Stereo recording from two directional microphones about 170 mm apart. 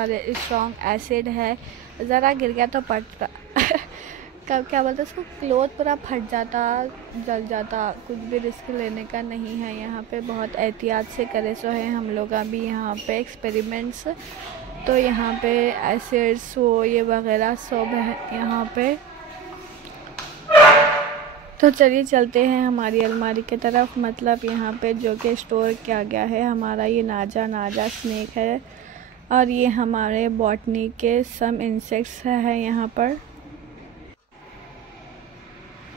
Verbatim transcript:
Strong acid है, ज़रा गिर गया तो पड़ता कब क्या बोलते उसको क्लोथ पूरा फट जाता, जल जाता। कुछ भी रिस्क लेने का नहीं है यहाँ पे, बहुत एहतियात से करे सो है हम लोग अभी यहाँ पे एक्सपेरिमेंट्स। तो यहाँ पे एसिड्स वो ये वगैरह सब है यहाँ पे। तो चलिए चलते हैं हमारी अलमारी की तरफ, मतलब यहाँ पे जो कि स्टोर किया गया है हमारा ये नाजा नाजा स्नेक है, और ये हमारे बॉटनी के सम इंसेक्ट्स है यहाँ पर।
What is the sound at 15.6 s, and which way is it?
Speech, 50° right (ahead or behind).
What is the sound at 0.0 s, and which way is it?
Speech, 55° right (ahead or behind).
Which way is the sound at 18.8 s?
50° right (ahead or behind).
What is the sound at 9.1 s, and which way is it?
Speech, 45° right (ahead or behind).